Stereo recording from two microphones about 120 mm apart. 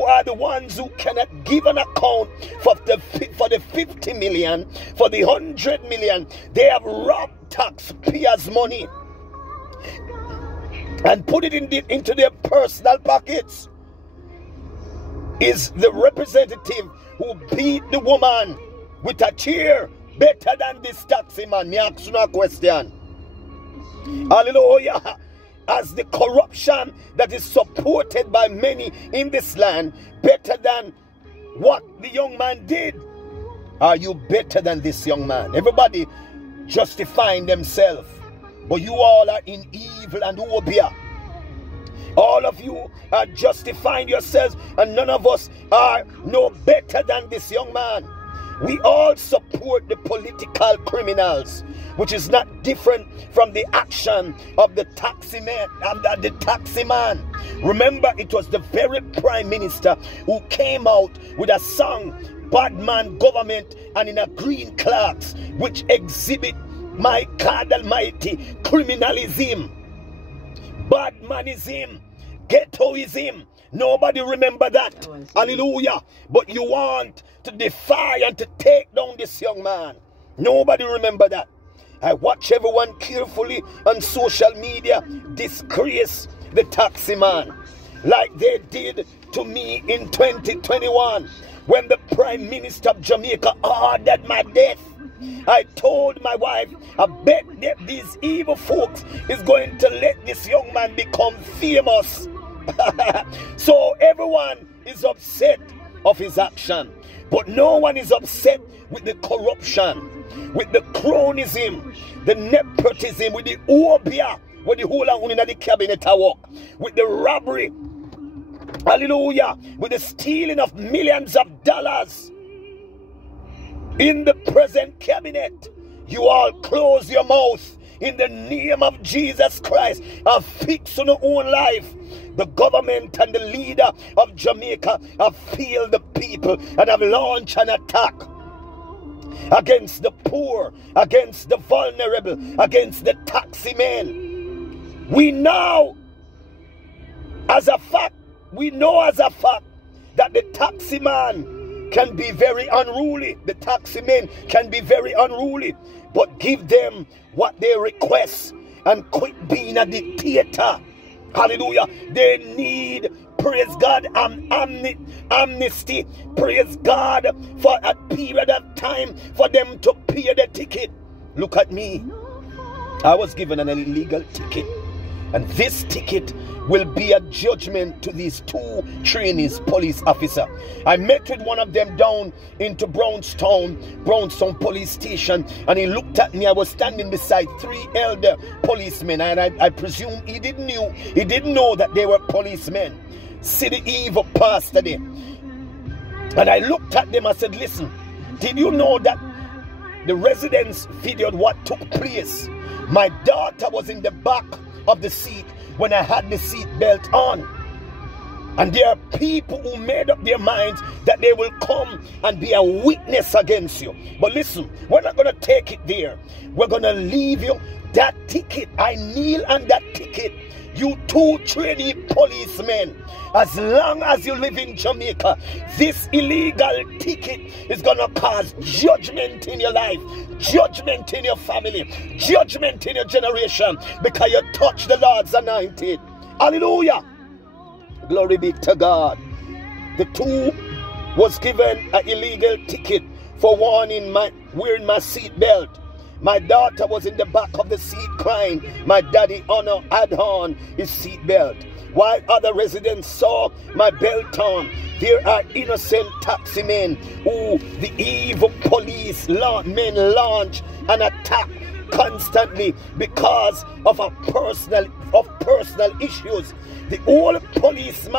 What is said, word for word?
are the ones who cannot give an account for the for the fifty million, for the one hundred million. They have robbed taxpayers' money and put it in the, into their personal pockets. Is the representative who beat the woman with a chair better than this taxi man? Me ask you a question. Hallelujah. As the corruption that is supported by many in this land better than what the young man did? Are you better than this young man? Everybody justifying themselves, but you all are in evil and obia. All of you are justifying yourselves, and none of us are no better than this young man. We all support the political criminals, which is not different from the action of the taxi man. Um, the, the taxi man. Remember, it was the very prime minister who came out with a song, "Bad Man Government," and in a green clocks, which exhibit, my God Almighty, criminalism, bad manism, ghettoism. Nobody remember that. Hallelujah. But you want to defy and to take down this young man. Nobody remember that. I watch everyone carefully on social media disgrace the taxi man like they did to me in twenty twenty-one when the Prime Minister of Jamaica ordered my death. I told my wife, I bet that these evil folks is going to let this young man become famous. So everyone is upset of his action, but no one is upset with the corruption, with the cronyism, the nepotism, with the obia, with the whole of in the cabinet work, with the robbery, hallelujah, with the stealing of millions of dollars in the present cabinet. You all close your mouth in the name of Jesus Christ and fix on your own life. The government and the leader of Jamaica have failed the people and have launched an attack against the poor, against the vulnerable, against the taxi men. We know as a fact, we know as a fact that the taxi man can be very unruly. The taxi men can be very unruly, but give them what they request and quit being a dictator. Hallelujah. They need, praise God, am, amni amnesty. Praise God for a period of time for them to pay the ticket. Look at me. I was given an illegal ticket. And this ticket will be a judgment to these two trainees, police officer. I met with one of them down into Brownstown, Brownstown police station, and he looked at me. I was standing beside three elder policemen, and I, I presume he didn't knew, he didn't know that they were policemen. See the evil pastor there. And I looked at them, I said, listen, did you know that the residents videoed what took place? My daughter was in the back of the seat when I had the seat belt on, and there are people who made up their minds that they will come and be a witness against you. But listen, we're not going to take it there. We're going to leave you that ticket. I kneel on that ticket. You two trainee policemen, as long as you live in Jamaica, this illegal ticket is going to cause judgment in your life, judgment in your family, judgment in your generation, because you touch the Lord's anointed. Hallelujah. Glory be to God. The two was given an illegal ticket for warning my wearing my seat belt. My daughter was in the back of the seat crying. My daddy honor had on his seat belt. While other residents saw my belt on, there are innocent taxi men who the evil police men launch an attack constantly because of a personal of personal issues. The old policeman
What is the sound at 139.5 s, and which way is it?
Speech, 15° left (ahead or behind).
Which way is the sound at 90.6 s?
20° left (ahead or behind).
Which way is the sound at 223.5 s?
20° left (ahead or behind).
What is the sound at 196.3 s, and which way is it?
Speech, 20° left (ahead or behind).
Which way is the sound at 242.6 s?
30° left (ahead or behind).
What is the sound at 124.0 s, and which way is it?
Music, 20° left (ahead or behind).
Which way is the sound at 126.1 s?
15° left (ahead or behind).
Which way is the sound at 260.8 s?
15° left (ahead or behind).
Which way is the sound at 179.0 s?
20° left (ahead or behind).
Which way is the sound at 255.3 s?
35° left (ahead or behind).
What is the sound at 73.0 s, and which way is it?
A man's voice, 25° left (ahead or behind).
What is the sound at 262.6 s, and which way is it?
Music, 15° left (ahead or behind).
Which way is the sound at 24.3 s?
10° left (ahead or behind).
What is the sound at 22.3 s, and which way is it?
A man's voice, 15° left (ahead or behind).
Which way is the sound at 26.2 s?
15° left (ahead or behind).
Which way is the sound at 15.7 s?
15° left (ahead or behind).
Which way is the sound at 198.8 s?
20° left (ahead or behind).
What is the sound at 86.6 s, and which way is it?
Speech, 20° left (ahead or behind).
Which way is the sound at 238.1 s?
30° left (ahead or behind).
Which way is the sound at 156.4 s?
15° left (ahead or behind).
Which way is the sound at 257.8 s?
20° left (ahead or behind).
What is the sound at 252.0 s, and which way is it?
Music, 15° left (ahead or behind).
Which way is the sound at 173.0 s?
15° left (ahead or behind).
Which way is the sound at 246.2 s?
30° left (ahead or behind).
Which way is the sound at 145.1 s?
15° left (ahead or behind).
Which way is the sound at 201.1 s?
20° left (ahead or behind).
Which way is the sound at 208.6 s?
20° left (ahead or behind).